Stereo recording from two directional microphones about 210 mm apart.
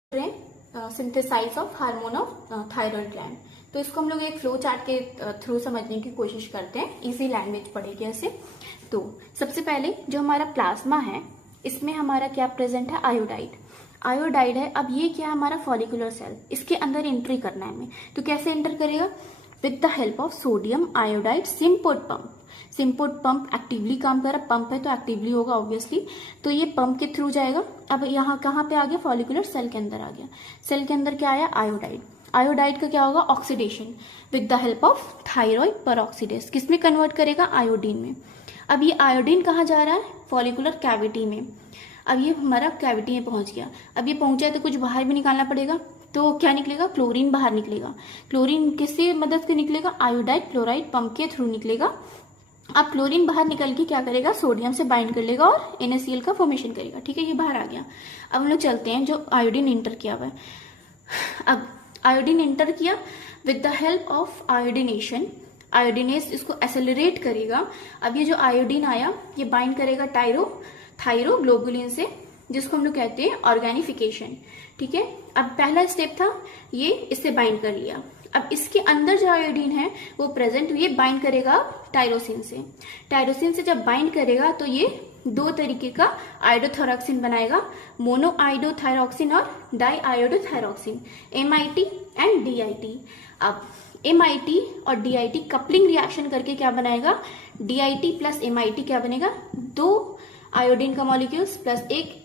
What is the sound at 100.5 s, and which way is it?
A woman's voice, 30° left (ahead or behind).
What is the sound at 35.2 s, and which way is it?
A woman's voice, 35° left (ahead or behind).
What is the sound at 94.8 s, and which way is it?
A woman's voice, 40° left (ahead or behind).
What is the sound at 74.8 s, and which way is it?
A woman's voice, 45° left (ahead or behind).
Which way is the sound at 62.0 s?
45° left (ahead or behind).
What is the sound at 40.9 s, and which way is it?
A woman's voice, 35° left (ahead or behind).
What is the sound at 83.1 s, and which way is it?
A woman's voice, 40° left (ahead or behind).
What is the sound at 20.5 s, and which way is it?
A woman's voice, 10° left (ahead or behind).